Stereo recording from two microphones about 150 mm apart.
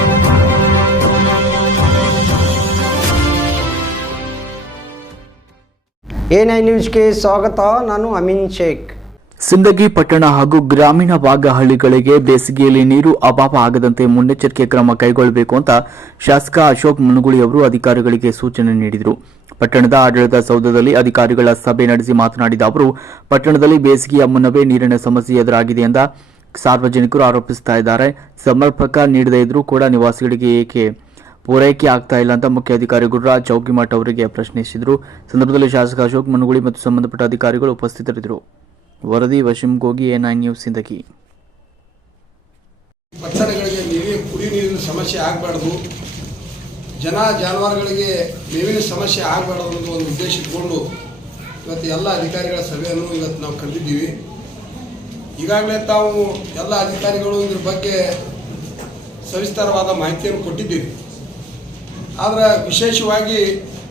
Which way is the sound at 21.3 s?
15° right (ahead or behind).